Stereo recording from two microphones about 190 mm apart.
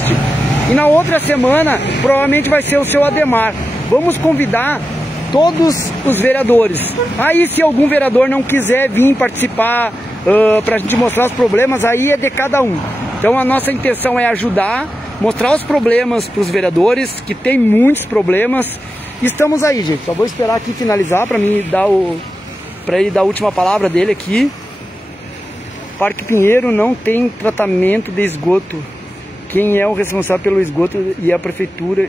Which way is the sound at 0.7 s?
10° left (ahead or behind).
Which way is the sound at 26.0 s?
10° left (ahead or behind).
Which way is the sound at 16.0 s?
Centre (ahead or behind).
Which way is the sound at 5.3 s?
20° left (ahead or behind).